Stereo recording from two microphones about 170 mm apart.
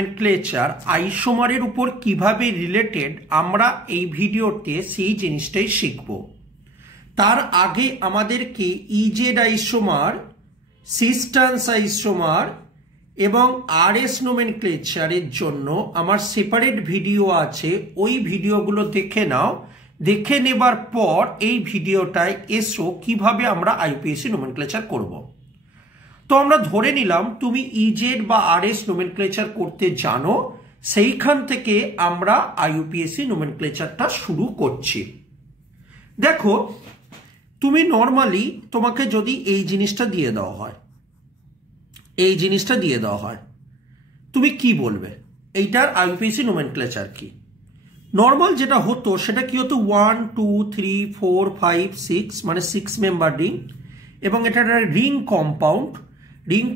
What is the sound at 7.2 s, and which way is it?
Speech, 25° right (ahead or behind).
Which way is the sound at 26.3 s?
5° right (ahead or behind).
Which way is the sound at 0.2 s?
10° right (ahead or behind).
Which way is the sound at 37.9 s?
20° right (ahead or behind).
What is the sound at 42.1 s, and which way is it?
A man's voice, 25° right (ahead or behind).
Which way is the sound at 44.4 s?
25° right (ahead or behind).